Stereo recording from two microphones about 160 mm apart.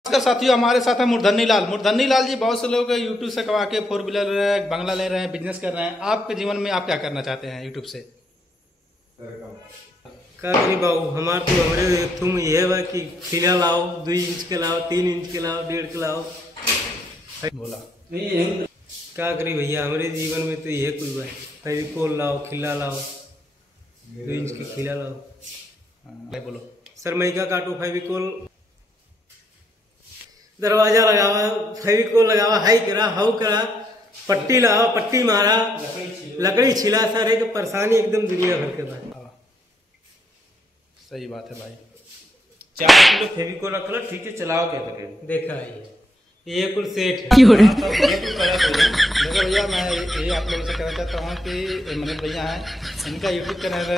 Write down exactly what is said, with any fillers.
साथियों हमारे साथ है मूर्धनी लाल। मूर्धनी लाल जी, बहुत से लोग यूट्यूब से कमा के फोर व्हीलर ले रहे हैं, बंगला ले रहे हैं, बिजनेस कर रहे हैं। आपके जीवन में आप क्या करना चाहते हैं यूट्यूब से? का करी बाबू, हमारे तो हमारे तुम ये बा कि खीरा लाओ, दो इंच के लाओ, तीन इंच के लाओ, डेढ़ के लाओ। बोला क्या करी भैया, हमारे जीवन में तो ये कुछ बा, फेविकोल लाओ, खिला लाओ, दो इंच के खिला लाओ। बोलो सर, मैं क्या काटू? फेविकोल दरवाजा लगावा, फेविकोल लगावा, हाई करा, हाउ करा, पट्टी लगावा, पट्टी मारा, लकड़ी छिला, सारे के परेशानी एकदम दुनिया भर के बाद। सही बात है भाई। चार किलो फेविकोल रख लो, ठीक है, चलाओ क्या देखा है ये कुल सेठ है। देखो भैया, मैं ये आप लोगों से कहना चाहता हूँ कि मनीष भैया हैं, इनका यूट्यूब चैनल है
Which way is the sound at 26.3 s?
5° right (ahead or behind).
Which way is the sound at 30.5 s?
20° right (ahead or behind).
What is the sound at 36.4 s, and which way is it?
A man's voice, 20° right (ahead or behind).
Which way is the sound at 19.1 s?
15° right (ahead or behind).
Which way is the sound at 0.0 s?
Centre (ahead or behind).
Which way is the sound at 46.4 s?
Centre (ahead or behind).